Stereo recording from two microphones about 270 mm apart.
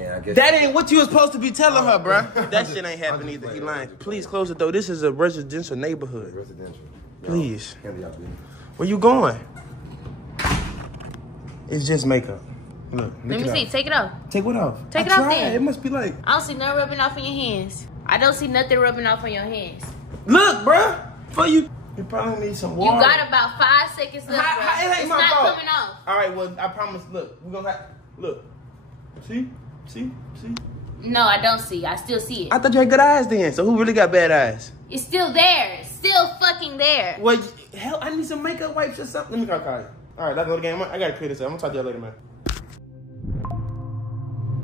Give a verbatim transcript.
Yeah, I guess that ain't what you was supposed to be telling her, bro. That shit ain't happening either. He lying. Please close the door. This is a residential neighborhood. Residential. Please. Where you going? It's just makeup. Look. Let me see. Off. Take it off. Take what off? Take I it tried. off then. It must be like. I don't see nothing rubbing off on your hands. I don't see nothing rubbing off on your hands. Look, bro. For you. You probably need some water. You got about five seconds left, how, how, it ain't it's my not fault. coming off. All right, well, I promise. Look, we're going to have... Look. See? See? See? No, I don't see. I still see it. I thought you had good eyes then. So who really got bad eyes? It's still there. It's still fucking there. Well, hell, I need some makeup wipes or something. Let me call you. All right, let's go to the game. I got to clear this up. I'm going to talk to you later, man.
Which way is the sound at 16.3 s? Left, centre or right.
Left.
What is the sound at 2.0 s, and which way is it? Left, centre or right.
Speech, centre.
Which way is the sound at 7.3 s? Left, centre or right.
Centre.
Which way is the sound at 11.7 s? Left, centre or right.
Centre.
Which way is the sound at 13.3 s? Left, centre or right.
Centre.